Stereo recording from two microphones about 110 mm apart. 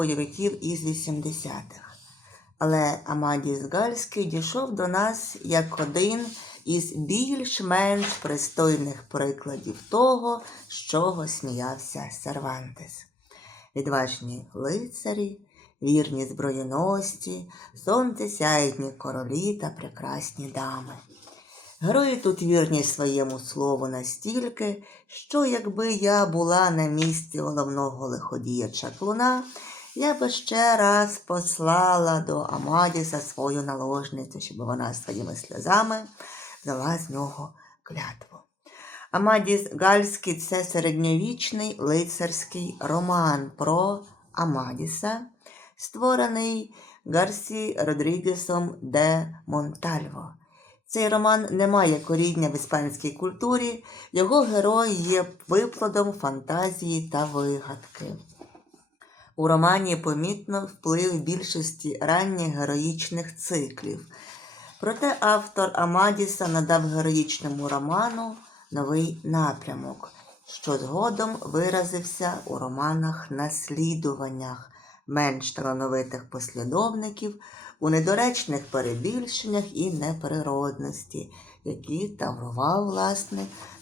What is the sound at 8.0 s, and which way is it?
Speech, 25° left (ahead or behind).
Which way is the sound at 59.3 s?
30° left (ahead or behind).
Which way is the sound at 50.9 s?
35° left (ahead or behind).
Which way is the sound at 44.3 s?
25° left (ahead or behind).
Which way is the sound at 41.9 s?
30° left (ahead or behind).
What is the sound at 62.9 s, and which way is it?
Speech, 25° left (ahead or behind).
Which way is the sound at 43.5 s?
45° left (ahead or behind).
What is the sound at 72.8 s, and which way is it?
Speech, 15° left (ahead or behind).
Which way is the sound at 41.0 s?
50° left (ahead or behind).